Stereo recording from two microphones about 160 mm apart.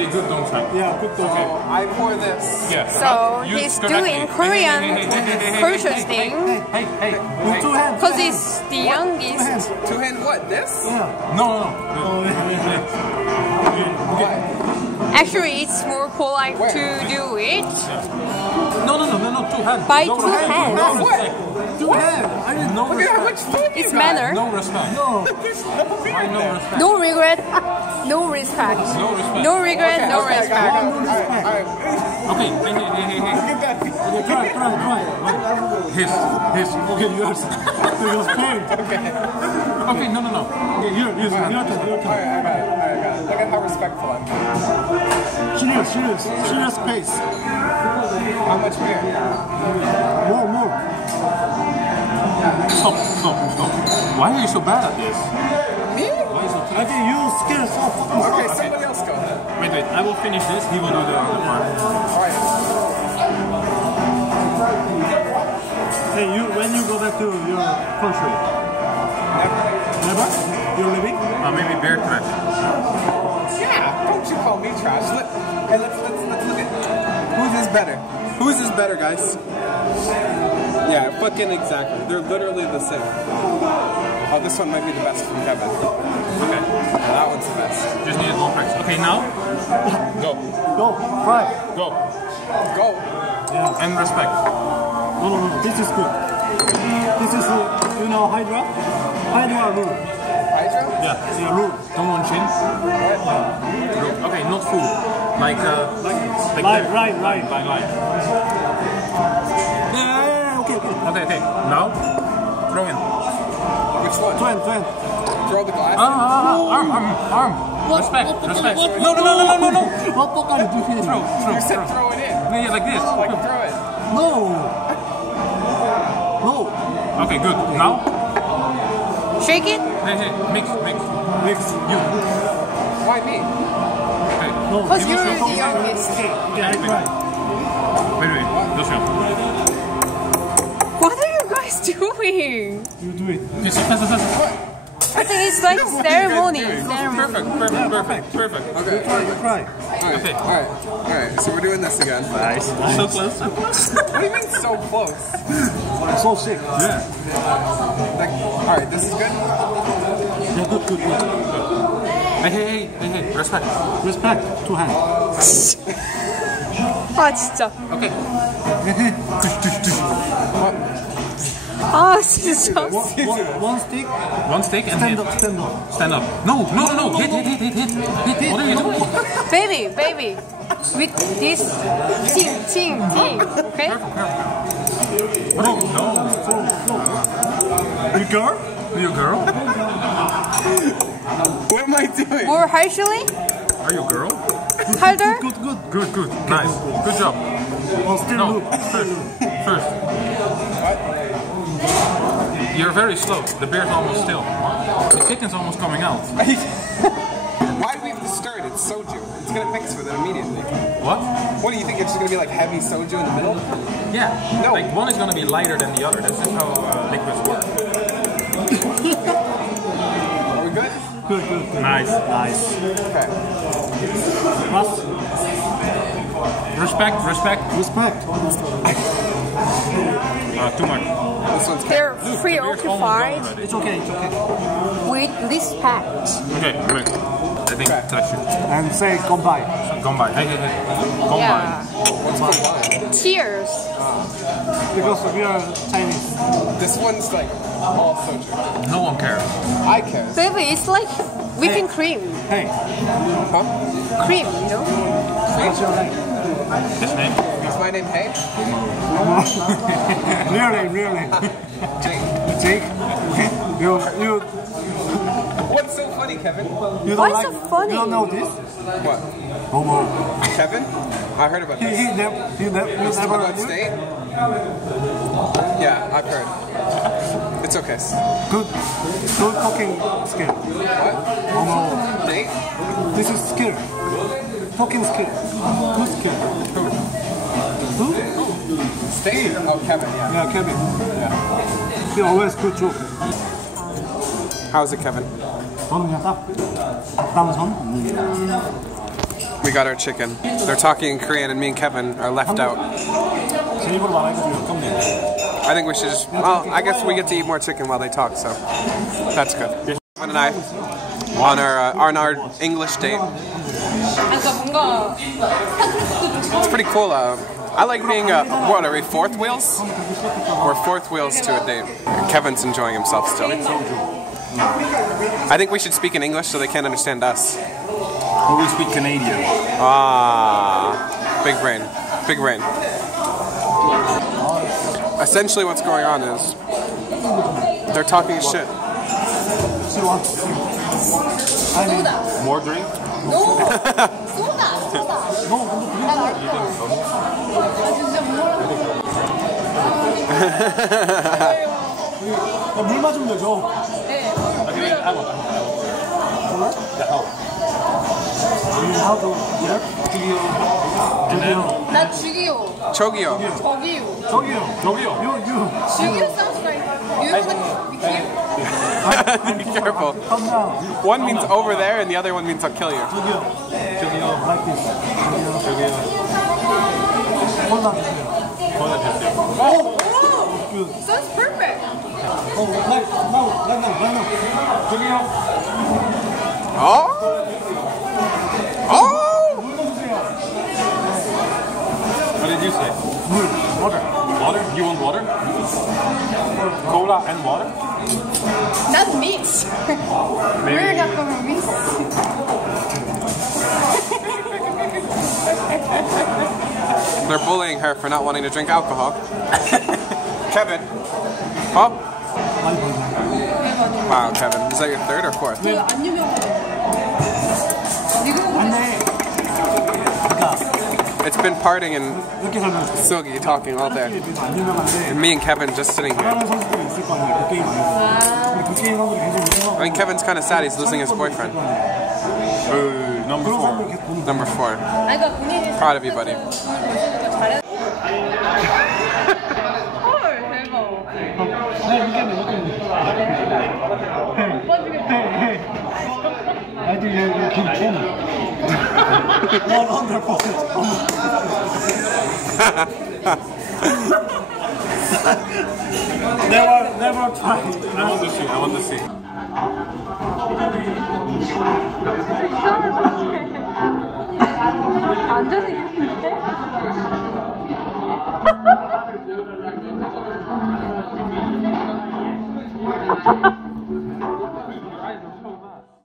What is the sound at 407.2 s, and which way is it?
A man's voice, centre (ahead or behind).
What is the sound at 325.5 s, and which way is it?
A man's voice, 5° left (ahead or behind).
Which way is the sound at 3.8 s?
5° left (ahead or behind).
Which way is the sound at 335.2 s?
5° right (ahead or behind).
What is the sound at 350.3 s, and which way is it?
Speech, 10° right (ahead or behind).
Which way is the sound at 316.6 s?
5° right (ahead or behind).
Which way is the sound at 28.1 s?
10° right (ahead or behind).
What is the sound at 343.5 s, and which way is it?
Speech, 5° right (ahead or behind).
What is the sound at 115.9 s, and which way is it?
Speech, 25° left (ahead or behind).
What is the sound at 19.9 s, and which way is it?
A woman's voice, 5° right (ahead or behind).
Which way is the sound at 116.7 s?
10° left (ahead or behind).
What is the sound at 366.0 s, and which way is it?
Speech, 70° right (ahead or behind).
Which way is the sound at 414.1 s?
5° left (ahead or behind).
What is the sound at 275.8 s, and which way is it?
Speech, 70° left (ahead or behind).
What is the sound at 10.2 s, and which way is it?
Speech, 85° left.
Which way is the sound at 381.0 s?
70° right (ahead or behind).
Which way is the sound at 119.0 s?
15° left (ahead or behind).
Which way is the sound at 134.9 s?
10° left (ahead or behind).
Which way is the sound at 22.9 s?
80° left.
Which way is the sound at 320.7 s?
Centre (ahead or behind).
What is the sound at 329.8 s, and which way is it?
A man's voice, centre (ahead or behind).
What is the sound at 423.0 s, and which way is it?
Speech, 5° right (ahead or behind).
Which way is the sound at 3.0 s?
10° right (ahead or behind).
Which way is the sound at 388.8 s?
Centre (ahead or behind).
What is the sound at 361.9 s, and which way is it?
Speech, 90° right.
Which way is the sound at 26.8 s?
30° left (ahead or behind).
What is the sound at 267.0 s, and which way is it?
Speech, 10° right (ahead or behind).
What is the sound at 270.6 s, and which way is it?
Speech, 90° left.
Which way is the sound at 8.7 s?
Centre (ahead or behind).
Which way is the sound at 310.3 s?
Centre (ahead or behind).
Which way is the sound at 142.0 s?
Centre (ahead or behind).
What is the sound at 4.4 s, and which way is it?
A woman's voice, 5° right (ahead or behind).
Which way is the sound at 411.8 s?
Centre (ahead or behind).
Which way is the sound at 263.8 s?
10° right (ahead or behind).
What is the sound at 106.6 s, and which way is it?
A man's voice, centre (ahead or behind).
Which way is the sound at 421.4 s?
5° left (ahead or behind).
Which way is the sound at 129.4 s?
5° right (ahead or behind).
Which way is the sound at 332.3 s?
5° right (ahead or behind).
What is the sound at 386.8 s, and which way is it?
Speech, centre (ahead or behind).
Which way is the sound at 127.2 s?
10° left (ahead or behind).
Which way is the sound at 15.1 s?
Centre (ahead or behind).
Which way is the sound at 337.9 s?
10° right (ahead or behind).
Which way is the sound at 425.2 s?
5° left (ahead or behind).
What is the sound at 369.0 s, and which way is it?
Speech, 5° right (ahead or behind).